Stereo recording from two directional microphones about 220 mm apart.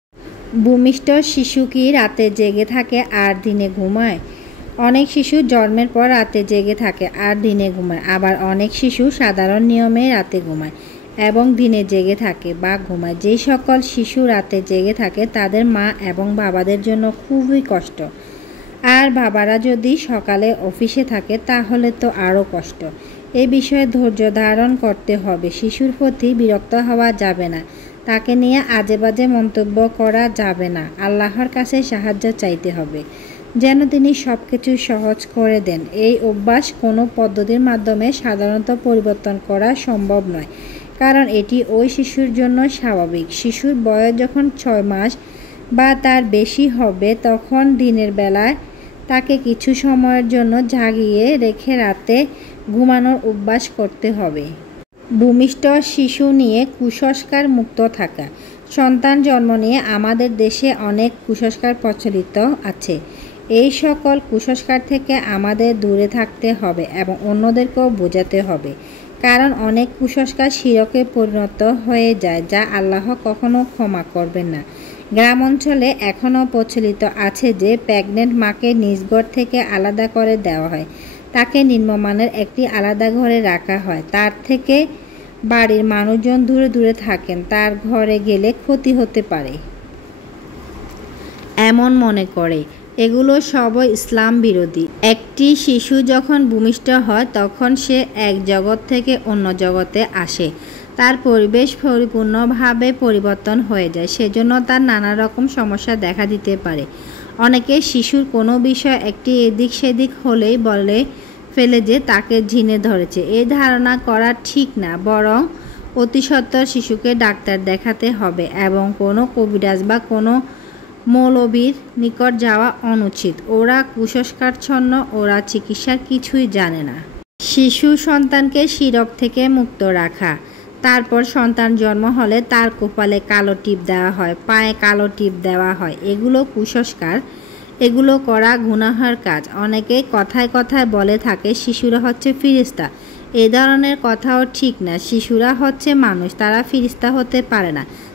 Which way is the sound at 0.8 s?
30° left (ahead or behind).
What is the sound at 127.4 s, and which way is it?
A woman's voice, 35° left (ahead or behind).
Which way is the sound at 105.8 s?
40° left (ahead or behind).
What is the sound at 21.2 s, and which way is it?
A woman's voice, 35° left (ahead or behind).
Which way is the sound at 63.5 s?
35° left (ahead or behind).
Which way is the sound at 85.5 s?
35° left (ahead or behind).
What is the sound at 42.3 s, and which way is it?
A woman's voice, 35° left (ahead or behind).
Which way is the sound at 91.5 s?
40° left (ahead or behind).